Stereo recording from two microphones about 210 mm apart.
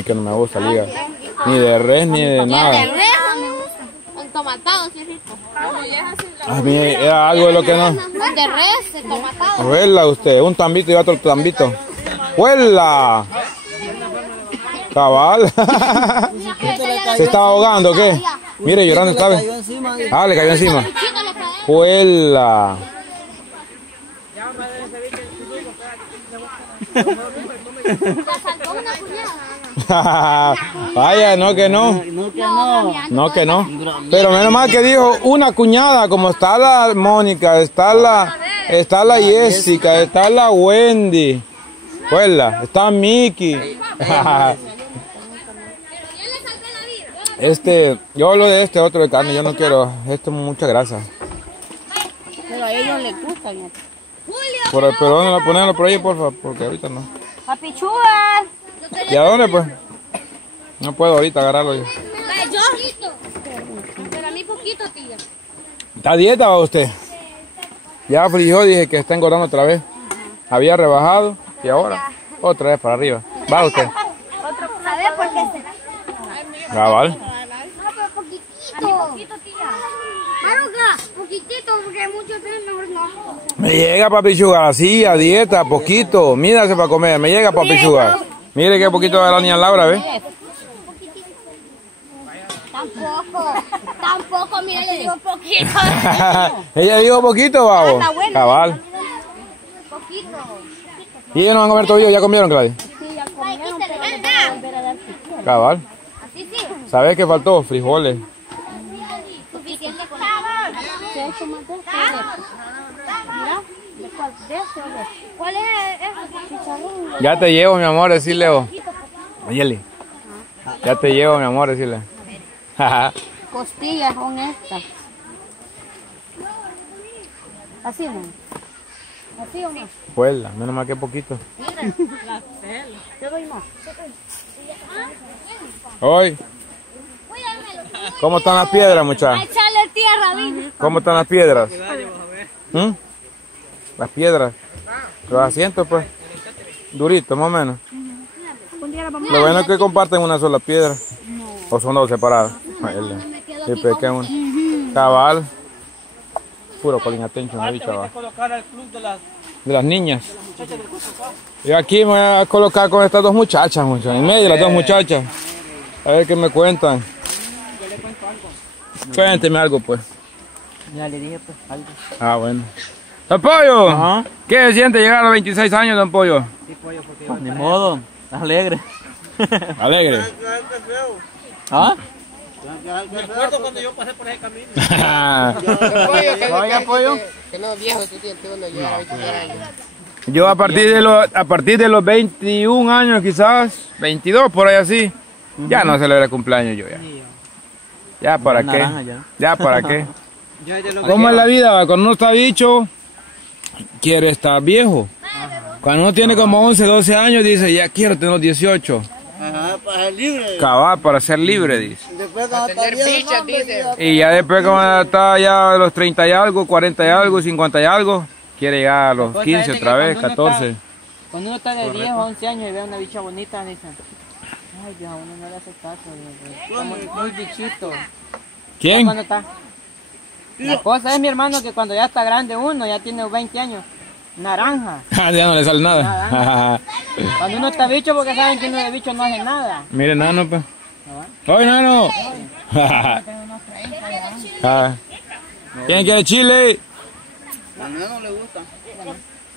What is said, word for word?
Que no me gusta, liga. Ni de res ni de nada. De res me gusta. El tomatado sí es rico. A mí era algo de lo que no. De res, el tomatado. Huela usted, un tambito y otro tambito. ¡Huela! Cabal. ¿Se estaba ahogando o qué? Mire, llorando, ¿sabe? Ah, le cayó encima. ¡Huela! Vaya, no que no. No que no. No que no. Pero menos mal que dijo una cuñada, como está la Mónica, está la, está la Jessica, está la Wendy. Huela, está Mickey. Este, yo hablo de este otro de carne, yo no quiero, esto es mucha grasa. Pero a ellos les gusta. Por el perdón, no ponerlo por ahí, por favor, porque ahorita no. Papichuga. ¿Y a dónde pues? No puedo ahorita agarrarlo yo. Yo. Pero a mí poquito, tía. ¿Está a dieta o usted? Ya frijó, dije que está engordando otra vez. Había rebajado y ahora otra vez para arriba. ¿Va usted? ¿Sabe por qué será? Ah, vale. Poquitito, tía. Poquitito, porque mucho mejor no. Me llega papichuga, así, a dieta, poquito. Mírase para comer, me llega papichuga. Mire qué poquito de la niña Laura, ¿ve? Tampoco, tampoco, mira, le digo poquito. Ella dijo poquito, babo. Cabal. Poquito. ¿Y ellos no van a comer todavía? ¿Ya comieron, Gladys? Sí, ya comieron, pero no van a volver a dar piquete. Cabal. Así sí. ¿Sabes qué faltó? Frijoles. Suficiente con ¿qué es más de este? Mira, ¿de cuál? ¿De este o de este? ¿Cuál es ese? Chicharrón. Ya te llevo, mi amor, decirle. Óyele. Ya te llevo, mi amor, decirle. Costillas son estas. Así no. Así o más. Pues, menos mal que poquito. Mira, la cela. Te doy más. Hoy. ¿Cómo están las piedras, muchachos? Echarle tierra, vino. ¿Cómo están las piedras? ¿Mm? Las piedras. Los asientos, pues. Duritos, más o menos. Lo bueno es que comparten una sola piedra. O son dos separadas. El pequeño. Cabal. Puro calling attention, ahí, chaval. De las niñas. Yo aquí me voy a colocar con estas dos muchachas, muchachos. En medio de las dos muchachas. A ver qué me cuentan. Yo le cuento algo. Cuénteme algo, pues. Ya le dije, pues, algo. Ah, bueno. ¡Don Pollo! Ajá. ¿Qué se siente llegar a los veintiséis años, Don Pollo? Sí, Pollo, porque yo... Ni modo. Estás alegre. ¿Alegre? ¿Ah? Me acuerdo cuando yo pasé por ese camino. Oiga, Pollo. Que no, viejo, tú tienes uno llegar a veintiséis años. Yo a partir de los, a partir de los veintiún años quizás, veintidós por ahí así, uh-huh. Ya no celebra cumpleaños yo ya. Ya para qué, ya. ya para qué. ¿Cómo es la vida? Cuando uno está bicho, quiere estar viejo. Ajá. Cuando uno tiene como once, doce años, dice, ya quiero tener los dieciocho. Ajá, para ser libre. Cabal, para ser libre, dice. Después a tener fichas, dice. Y ya después cuando está ya a los treinta y algo, cuarenta y algo, cincuenta y algo, quiere llegar a los quince otra vez, catorce. Está, cuando uno está de diez o once años y ve una bicha bonita, dicen, ay Dios, uno no le hace caso, está muy, muy bichito. ¿Quién? Cuando está. La cosa es, mi hermano, que cuando ya está grande uno, ya tiene veinte años, naranja. Ya no le sale nada. nada. Cuando uno está bicho, porque saben que uno de bicho no hace nada. Mire, nano, pues. ¡Oye, nano! ¿Quién quiere chile? A mí no le gusta.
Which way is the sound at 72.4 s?
20° left (ahead or behind).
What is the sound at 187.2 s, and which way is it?
Speech, 30° left (ahead or behind).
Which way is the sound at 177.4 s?
10° right (ahead or behind).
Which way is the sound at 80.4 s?
50° left (ahead or behind).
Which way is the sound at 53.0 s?
20° right (ahead or behind).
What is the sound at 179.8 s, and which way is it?
A man's voice, 30° right (ahead or behind).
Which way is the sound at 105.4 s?
15° left (ahead or behind).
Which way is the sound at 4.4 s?
25° left (ahead or behind).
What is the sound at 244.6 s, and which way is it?
A man's voice, 25° left (ahead or behind).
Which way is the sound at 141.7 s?
50° right (ahead or behind).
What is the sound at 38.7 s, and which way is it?
Speech, 15° left (ahead or behind).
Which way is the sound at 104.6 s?
25° left (ahead or behind).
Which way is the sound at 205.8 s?
35° left (ahead or behind).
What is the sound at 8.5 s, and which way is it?
Speech, 20° right (ahead or behind).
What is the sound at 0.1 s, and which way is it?
Speech, 20° left (ahead or behind).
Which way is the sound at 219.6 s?
5° left (ahead or behind).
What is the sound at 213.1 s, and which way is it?
A man's voice, 40° left (ahead or behind).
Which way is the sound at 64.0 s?
45° left (ahead or behind).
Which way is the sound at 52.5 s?
20° right (ahead or behind).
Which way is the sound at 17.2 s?
20° left (ahead or behind).